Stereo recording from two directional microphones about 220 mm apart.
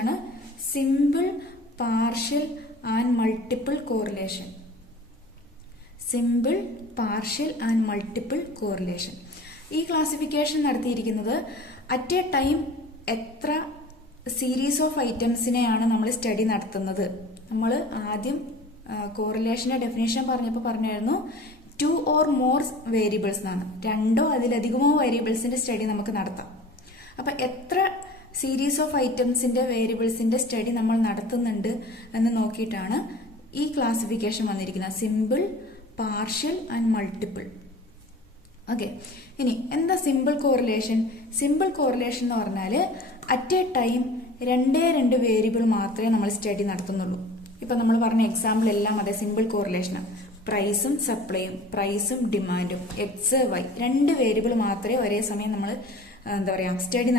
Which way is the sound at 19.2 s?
45° left (ahead or behind).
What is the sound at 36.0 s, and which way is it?
A woman's voice, 45° left (ahead or behind).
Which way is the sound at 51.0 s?
45° left (ahead or behind).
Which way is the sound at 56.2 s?
40° left (ahead or behind).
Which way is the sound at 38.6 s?
45° left (ahead or behind).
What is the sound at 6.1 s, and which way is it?
A woman's voice, 45° left (ahead or behind).